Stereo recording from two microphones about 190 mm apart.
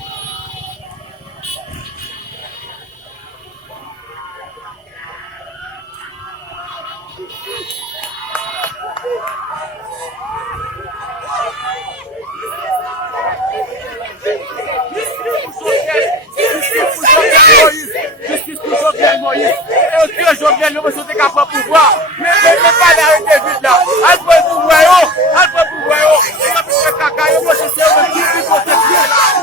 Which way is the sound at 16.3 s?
35° right (ahead or behind).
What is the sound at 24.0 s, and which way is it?
Music, 5° left (ahead or behind).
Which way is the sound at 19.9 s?
5° left (ahead or behind).